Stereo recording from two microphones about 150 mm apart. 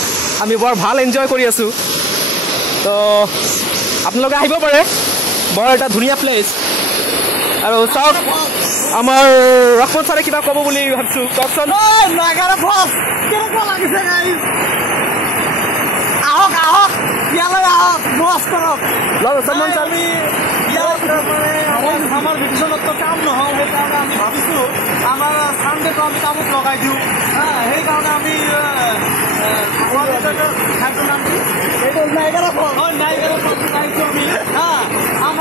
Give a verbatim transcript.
আমি বৰ ভাল এনজয় কৰি আছোঁ তো আপোনালোকে আহিব পাৰে বৰ এটা ধুনীয়া প্লেচ আৰু চাওক আমাৰ ৰহমত ছাৰে কিবা ক'ব বুলি ভাবিছোঁ কওকচোন নাগাৰা ফলছ কেনেকুৱা লাগিছে গাইজ আহক আহক ইয়ালৈ আহক মজ কৰক সলমান ছাৰ আমি আমাৰ ভেকেশ্যনততো কাম নহয় সেইকাৰণে আমি ভাবিছোঁ আমাৰ চানডেটো আমি কামত লগাই দিওঁ সেইকাৰণে আমি নাইগাৰা ফলছ নাইগাৰা ফলছ আহিছোঁ আমি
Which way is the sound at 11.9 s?
30° left (ahead or behind).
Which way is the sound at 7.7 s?
15° left (ahead or behind).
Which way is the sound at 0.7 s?
5° right (ahead or behind).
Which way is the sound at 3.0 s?
15° left (ahead or behind).